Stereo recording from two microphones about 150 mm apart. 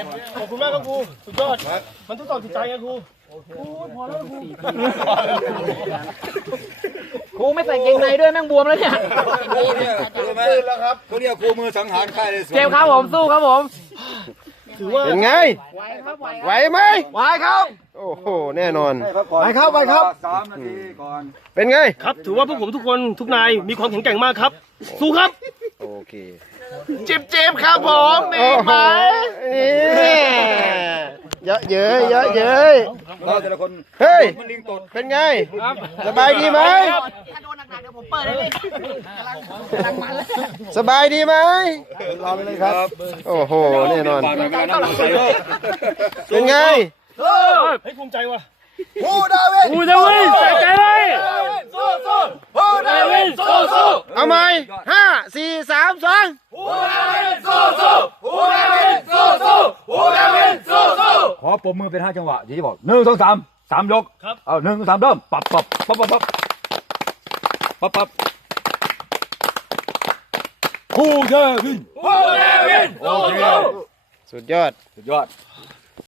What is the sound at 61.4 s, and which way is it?
Speech, 90° left.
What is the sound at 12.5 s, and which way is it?
Speech, 10° left (ahead or behind).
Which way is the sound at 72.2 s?
55° left (ahead or behind).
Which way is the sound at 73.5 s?
20° left (ahead or behind).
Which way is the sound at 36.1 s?
5° right (ahead or behind).